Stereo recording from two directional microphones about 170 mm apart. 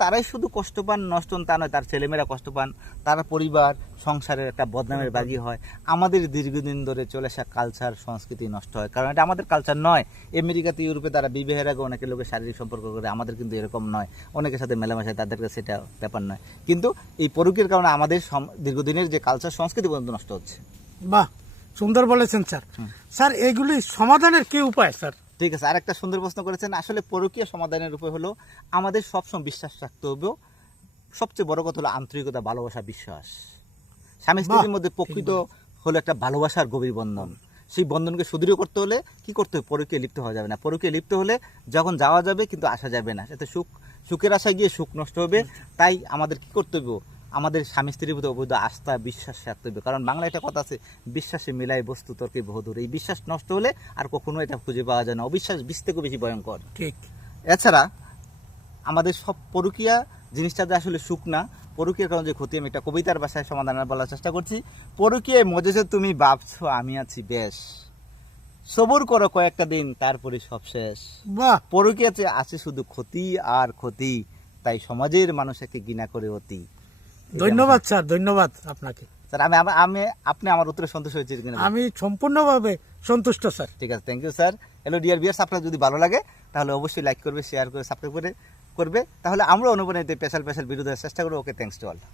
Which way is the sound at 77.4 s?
15° right (ahead or behind).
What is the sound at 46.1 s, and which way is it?
Speech, 25° left (ahead or behind).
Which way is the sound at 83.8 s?
25° left (ahead or behind).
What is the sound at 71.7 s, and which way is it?
Speech, 30° left (ahead or behind).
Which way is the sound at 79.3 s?
20° left (ahead or behind).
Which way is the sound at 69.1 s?
30° left (ahead or behind).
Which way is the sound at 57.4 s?
25° left (ahead or behind).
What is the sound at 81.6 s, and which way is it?
Speech, 15° right (ahead or behind).